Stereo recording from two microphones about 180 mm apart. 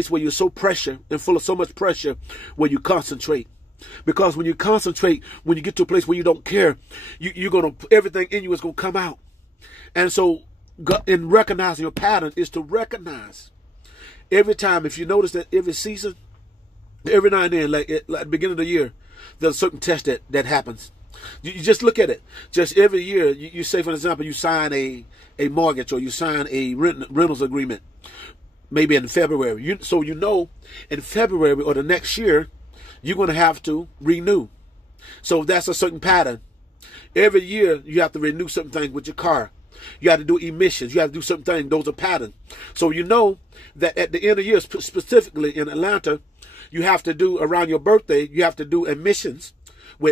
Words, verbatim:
where you're so pressure and full of so much pressure where you concentrate. Because when you concentrate, when you get to a place where you don't care, you, you're going to, everything in you is going to come out. And so in recognizing your pattern is to recognize every time, if you notice that every season, every now and then, like at the beginning of the year, there's a certain test that, that happens. You, you just look at it. Just every year, you, you say, for example, you sign a, a mortgage or you sign a rent, rentals agreement, maybe in February. You, so you know in February or the next year, you're going to have to renew. So that's a certain pattern. Every year, you have to renew certain things with your car. You have to do emissions. You have to do certain things. Those are patterns. So you know that at the end of the year, specifically in Atlanta, you have to do, around your birthday, you have to do emissions with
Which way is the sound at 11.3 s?
10° left (ahead or behind).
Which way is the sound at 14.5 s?
5° left (ahead or behind).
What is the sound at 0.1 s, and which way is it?
Speech, 10° left (ahead or behind).